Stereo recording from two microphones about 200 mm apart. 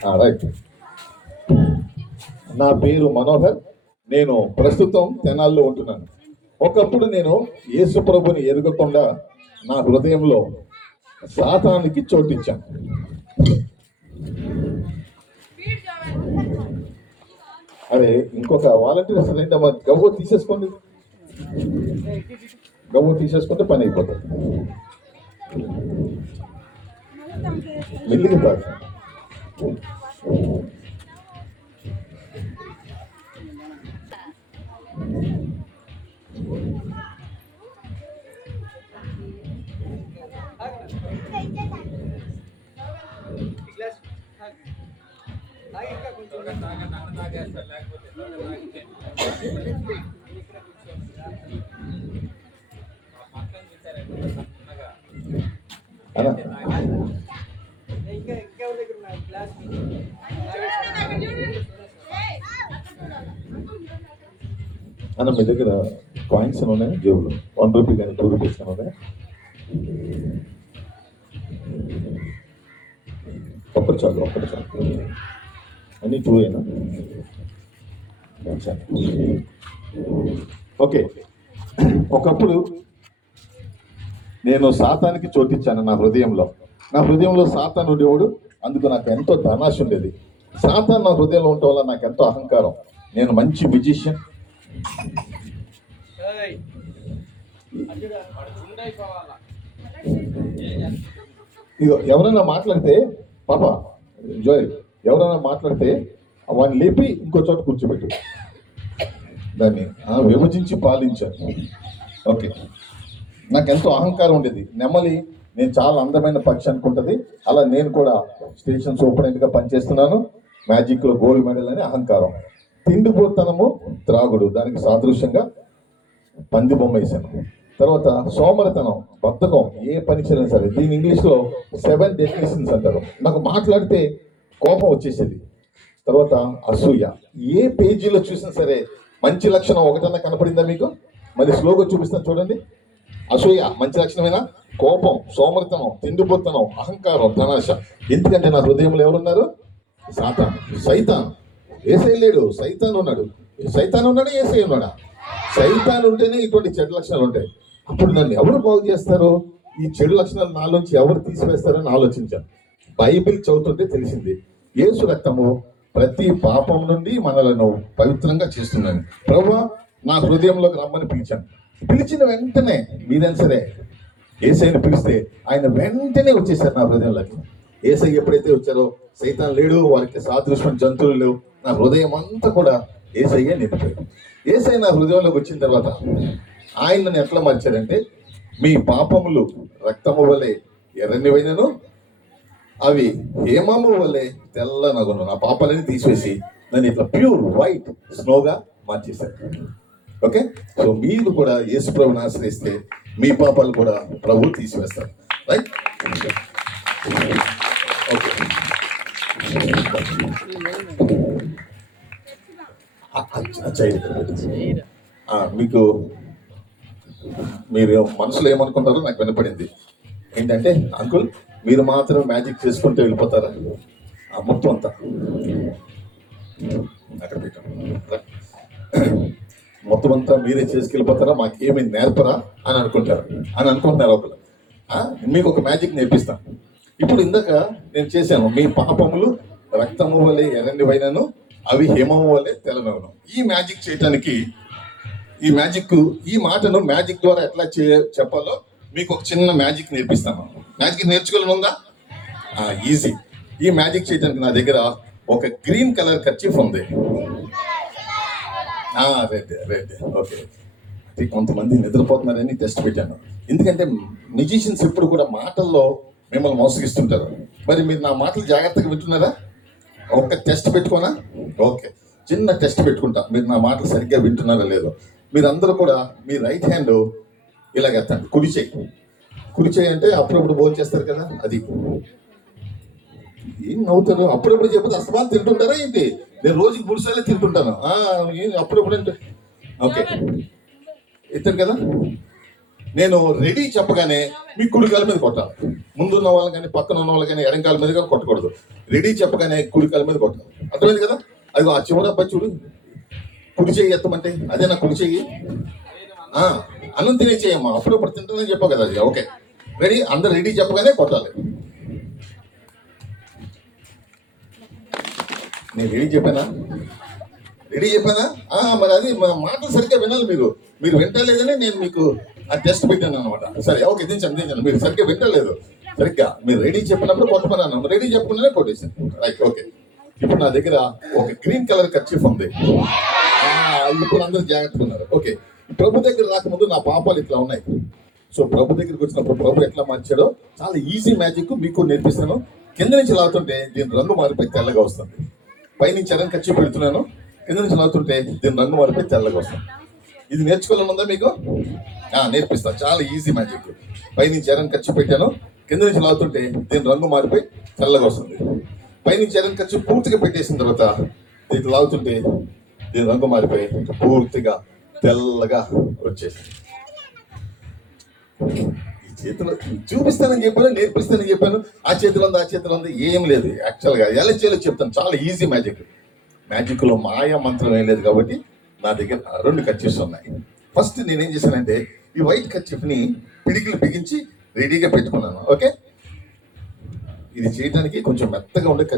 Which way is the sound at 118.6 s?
30° left (ahead or behind).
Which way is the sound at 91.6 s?
30° left (ahead or behind).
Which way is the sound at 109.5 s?
30° left (ahead or behind).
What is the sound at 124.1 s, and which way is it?
Speech, 30° left (ahead or behind).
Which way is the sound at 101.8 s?
30° left (ahead or behind).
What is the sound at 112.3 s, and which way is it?
Speech, 30° left (ahead or behind).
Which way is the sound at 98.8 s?
30° left (ahead or behind).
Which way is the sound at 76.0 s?
35° left (ahead or behind).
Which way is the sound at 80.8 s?
30° left (ahead or behind).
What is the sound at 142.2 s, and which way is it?
Speech, 30° left (ahead or behind).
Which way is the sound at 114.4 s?
30° left (ahead or behind).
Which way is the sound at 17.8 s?
35° left (ahead or behind).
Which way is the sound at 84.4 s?
30° left (ahead or behind).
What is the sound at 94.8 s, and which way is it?
Cough, 50° right (ahead or behind).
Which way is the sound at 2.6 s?
35° left (ahead or behind).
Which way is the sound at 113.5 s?
30° left (ahead or behind).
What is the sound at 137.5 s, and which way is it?
Speech, 30° left (ahead or behind).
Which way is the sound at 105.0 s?
30° left (ahead or behind).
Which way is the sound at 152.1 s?
30° left (ahead or behind).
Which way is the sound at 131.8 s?
30° left (ahead or behind).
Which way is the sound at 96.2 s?
50° left (ahead or behind).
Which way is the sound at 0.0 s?
35° left (ahead or behind).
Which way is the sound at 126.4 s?
30° left (ahead or behind).